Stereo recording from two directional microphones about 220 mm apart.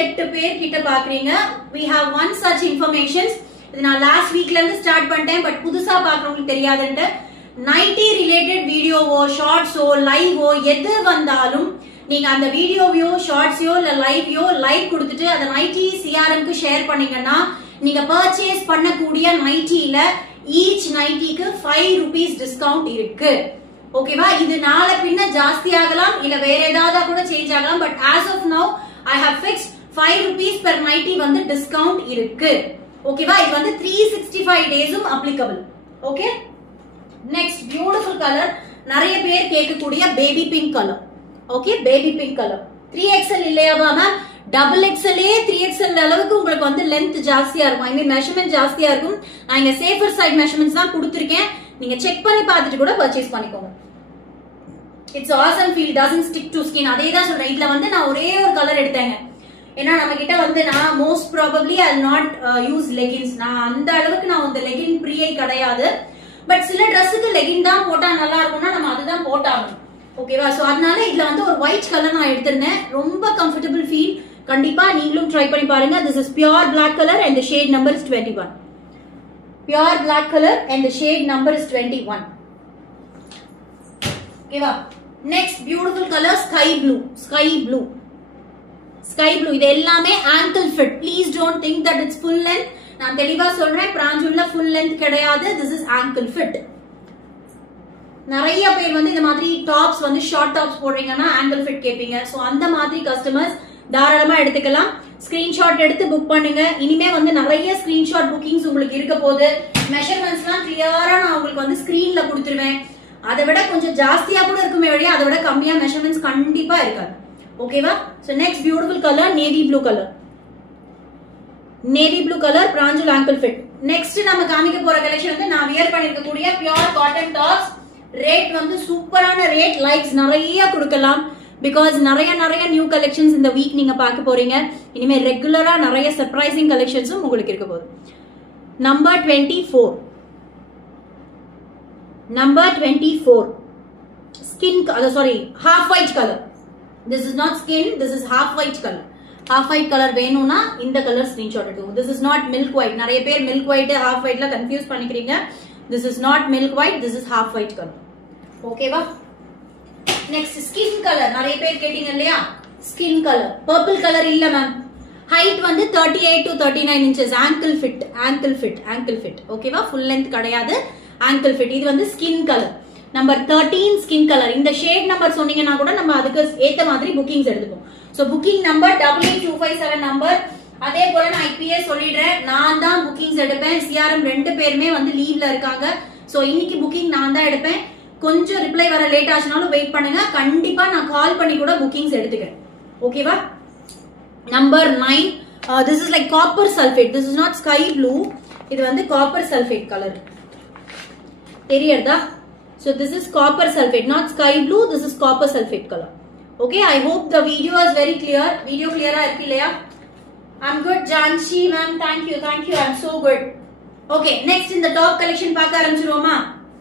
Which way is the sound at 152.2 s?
15° left (ahead or behind).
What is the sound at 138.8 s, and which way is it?
A woman's voice, 25° left (ahead or behind).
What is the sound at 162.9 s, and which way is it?
A woman's voice, 15° left (ahead or behind).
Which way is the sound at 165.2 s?
20° left (ahead or behind).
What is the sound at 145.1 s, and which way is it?
A woman's voice, 20° left (ahead or behind).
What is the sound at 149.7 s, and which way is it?
A woman's voice, 15° left (ahead or behind).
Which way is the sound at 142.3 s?
25° left (ahead or behind).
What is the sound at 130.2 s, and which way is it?
A woman's voice, 20° left (ahead or behind).